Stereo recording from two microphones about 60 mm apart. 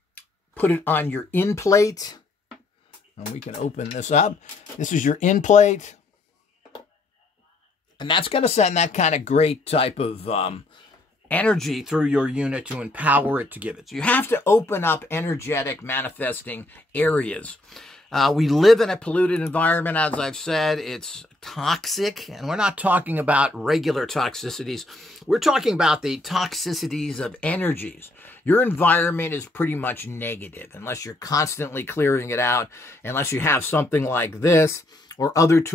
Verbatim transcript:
put it on your end plate. And we can open this up. This is your end plate. And that's going to send that kind of great type of um, energy through your unit to empower it to give it. So you have to open up energetic manifesting areas. Uh, we live in a polluted environment, as I've said. It's toxic, and we're not talking about regular toxicities. We're talking about the toxicities of energies. Your environment is pretty much negative unless you're constantly clearing it out, unless you have something like this or other tools.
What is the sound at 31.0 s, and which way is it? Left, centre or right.
Speech, left.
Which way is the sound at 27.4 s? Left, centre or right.
Left.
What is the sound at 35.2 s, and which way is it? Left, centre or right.
Speech, left.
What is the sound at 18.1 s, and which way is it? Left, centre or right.
Speech, centre.